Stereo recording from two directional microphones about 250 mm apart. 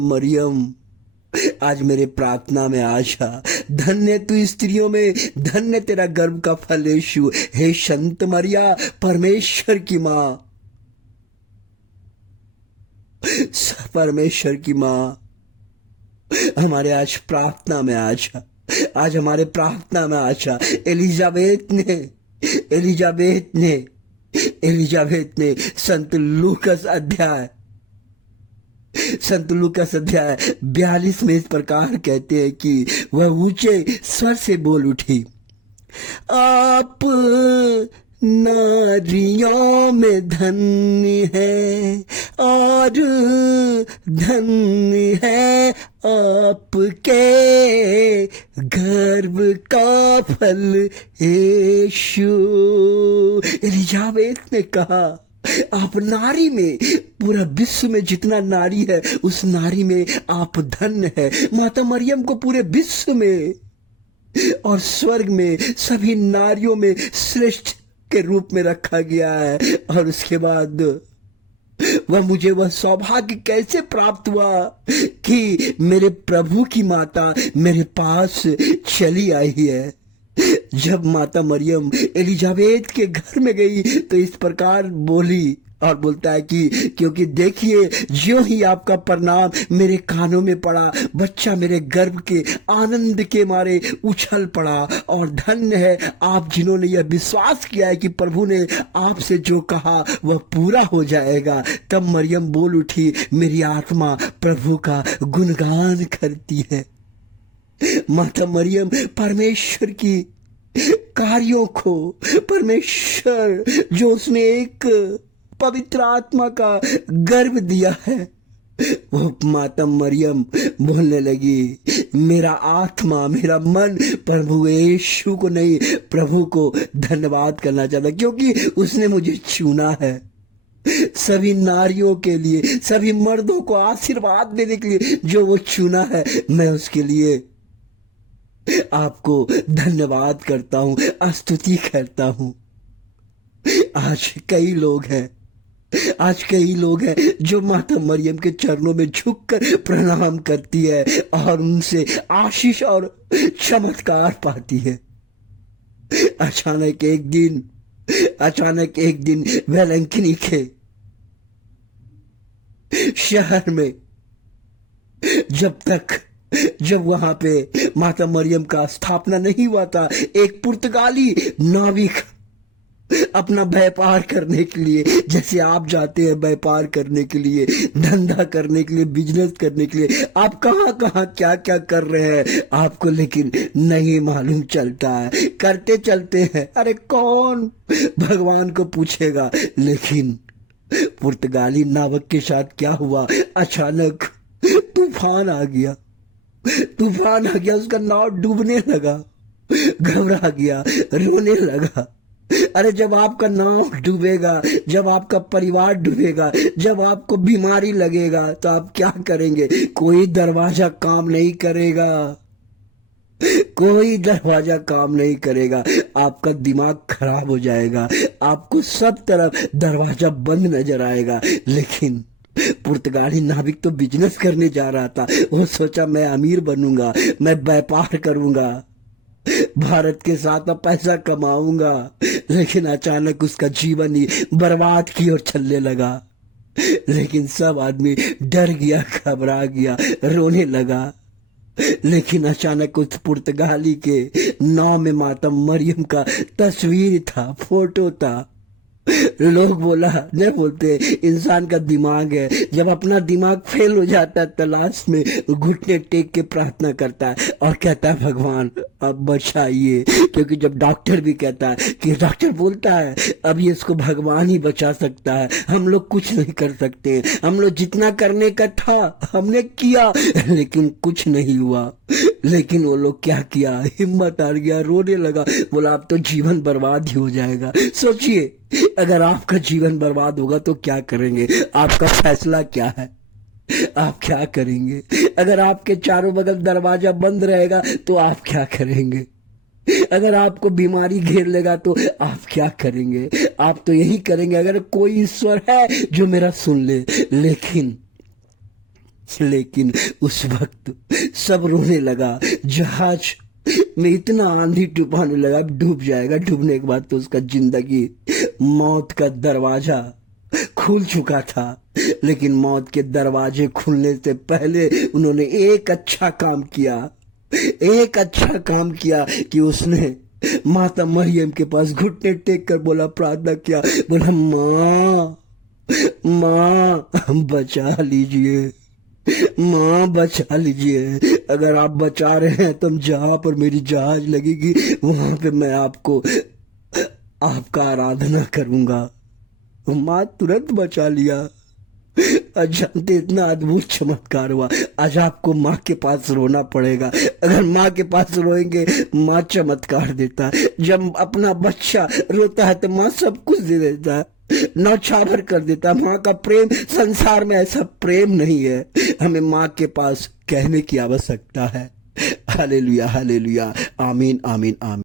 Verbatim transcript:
मरियम, आज मेरे प्रार्थना में आशा, धन्य तू स्त्रियों में, धन्य तेरा गर्भ का फल यीशु। हे संत मरिया, परमेश्वर की मां, परमेश्वर की मां, हमारे आज प्रार्थना में आशा, आज हमारे प्रार्थना में आशा। एलिजाबेथ ने एलिजाबेथ ने एलिजाबेथ ने संत लूकस अध्याय संत लूकस अध्याय बयालीस में इस प्रकार कहते हैं कि वह ऊंचे स्वर से बोल उठी, आप नारियों में धन्य है और धन्य है आपके गर्भ का फल यीशु। एलिजाबेथ ने कहा, आप नारी में, पूरा विश्व में जितना नारी है उस नारी में आप धन्य है। माता मरियम को पूरे विश्व में और स्वर्ग में सभी नारियों में श्रेष्ठ के रूप में रखा गया है। और उसके बाद वह मुझे वह सौभाग्य कैसे प्राप्त हुआ कि मेरे प्रभु की माता मेरे पास चली आई है। जब माता मरियम एलिजाबेथ के घर में गई तो इस प्रकार बोली और बोलता है कि क्योंकि देखिए, जो ही आपका प्रणाम मेरे कानों में पड़ा, बच्चा मेरे गर्भ के आनंद के मारे उछल पड़ा। और धन्य है आप जिन्होंने यह विश्वास किया है कि प्रभु ने आपसे जो कहा वह पूरा हो जाएगा। तब मरियम बोल उठी, मेरी आत्मा प्रभु का गुणगान करती है। माता मरियम परमेश्वर की कार्यों को, परमेश्वर जो उसने एक पवित्र आत्मा का गर्भ दिया है, वो माता मरियम बोलने लगी, मेरा आत्मा, मेरा मन प्रभु यीशु को नहीं, प्रभु को धन्यवाद करना चाहता, क्योंकि उसने मुझे चुना है सभी नारियों के लिए, सभी मर्दों को आशीर्वाद देने के लिए जो वो चुना है। मैं उसके लिए आपको धन्यवाद करता हूं, स्तुति करता हूं। आज कई लोग हैं आज कई लोग हैं जो माता मरियम के चरणों में झुककर प्रणाम करती है और उनसे आशीष और चमत्कार पाती है। अचानक एक दिन अचानक एक दिन वेलंकनी के शहर में, जब तक जब वहां पे माता मरियम का स्थापना नहीं हुआ था, एक पुर्तगाली नाविक अपना व्यापार करने के लिए, जैसे आप जाते हैं व्यापार करने के लिए, धंधा करने के लिए, बिजनेस करने के लिए, आप कहां कहां क्या क्या कर रहे हैं आपको लेकिन नहीं मालूम चलता है। करते चलते हैं, अरे कौन भगवान को पूछेगा। लेकिन पुर्तगाली नाविक के साथ क्या हुआ, अचानक तूफान आ गया। तूफान आ गया, उसका नाव डूबने लगा, घबरा गया, रोने लगा। अरे जब आपका नाव डूबेगा, जब आपका परिवार डूबेगा, जब आपको बीमारी लगेगा तो आप क्या करेंगे? कोई दरवाजा काम नहीं करेगा, कोई दरवाजा काम नहीं करेगा। आपका दिमाग खराब हो जाएगा, आपको सब तरफ दरवाजा बंद नजर आएगा। लेकिन पुर्तगाली नाविक तो बिजनेस करने जा रहा था। वो सोचा मैं अमीर बनूंगा, मैं व्यापार करूंगा, भारत के साथ में पैसा कमाऊंगा। लेकिन अचानक उसका जीवन ही बर्बाद की ओर चलने लगा। लेकिन सब आदमी डर गया, घबरा गया, रोने लगा। लेकिन अचानक उस पुर्तगाली के नाव में माता मरियम का तस्वीर था, फोटो था। लोग बोला, नहीं बोलते इंसान का दिमाग है, जब अपना दिमाग फेल हो जाता है तलाश में घुटने टेक के प्रार्थना करता है और कहता है भगवान अब बचाइए। क्योंकि जब डॉक्टर भी कहता है कि डॉक्टर बोलता है अब ये इसको भगवान ही बचा सकता है, हम लोग कुछ नहीं कर सकते, हम लोग जितना करने का था हमने किया लेकिन कुछ नहीं हुआ। लेकिन वो लोग क्या किया, हिम्मत हार गया, रोने लगा, बोला अब तो जीवन बर्बाद ही हो जाएगा। सोचिए अगर आपका जीवन बर्बाद होगा तो क्या करेंगे? आपका फैसला क्या है? आप क्या करेंगे? अगर आपके चारों बगल दरवाजा बंद रहेगा तो आप क्या करेंगे? अगर आपको बीमारी घेर लेगा तो आप क्या करेंगे? आप तो यही करेंगे अगर कोई ईश्वर है जो मेरा सुन ले। लेकिन लेकिन उस वक्त सब रोने लगा। जहाज में इतना आंधी तूफान लगा, डूब जाएगा। डूबने के बाद तो उसका जिंदगी, मौत का दरवाजा खुल चुका था। लेकिन मौत के दरवाजे खुलने से पहले उन्होंने एक अच्छा काम किया, एक अच्छा काम किया कि उसने माता मरियम के पास घुटने टेक कर बोला, प्रार्थना किया, बोला माँ माँ बचा लीजिए, माँ बचा लीजिए। अगर आप बचा रहे हैं तो जहां पर मेरी जहाज लगेगी वहां पे मैं आपको आपका आराधना करूंगा। माँ तुरंत बचा लिया। जानते इतना अद्भुत चमत्कार हुआ। आज आपको माँ के पास रोना पड़ेगा। अगर माँ के पास रोएंगे, माँ चमत्कार देता है। जब अपना बच्चा रोता है तो माँ सब कुछ दे देता है, नौछावर कर देता है। माँ का प्रेम, संसार में ऐसा प्रेम नहीं है। हमें माँ के पास कहने की आवश्यकता है। हालेलुया, हालेलुया, आमीन, आमीन, आमीन।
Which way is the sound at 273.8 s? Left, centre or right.
Right.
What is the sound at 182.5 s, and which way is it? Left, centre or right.
Speech, right.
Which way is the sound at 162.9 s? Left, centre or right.
Right.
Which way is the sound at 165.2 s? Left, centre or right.
Right.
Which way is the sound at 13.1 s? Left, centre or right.
Right.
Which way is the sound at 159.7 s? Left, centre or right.
Right.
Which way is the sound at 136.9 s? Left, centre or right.
Right.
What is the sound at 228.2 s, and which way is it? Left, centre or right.
Speech, right.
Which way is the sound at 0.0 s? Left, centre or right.
Right.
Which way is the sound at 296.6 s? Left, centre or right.
Right.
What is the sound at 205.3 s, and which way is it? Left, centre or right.
Speech, right.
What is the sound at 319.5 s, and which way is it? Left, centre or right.
Speech, right.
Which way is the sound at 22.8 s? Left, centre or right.
Right.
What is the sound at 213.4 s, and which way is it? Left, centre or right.
Speech, right.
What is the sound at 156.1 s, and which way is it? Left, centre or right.
Speech, right.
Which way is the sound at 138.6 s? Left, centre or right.
Right.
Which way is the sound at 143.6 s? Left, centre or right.
Right.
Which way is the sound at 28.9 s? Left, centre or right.
Right.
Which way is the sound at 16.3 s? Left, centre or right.
Right.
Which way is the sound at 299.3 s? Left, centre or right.
Right.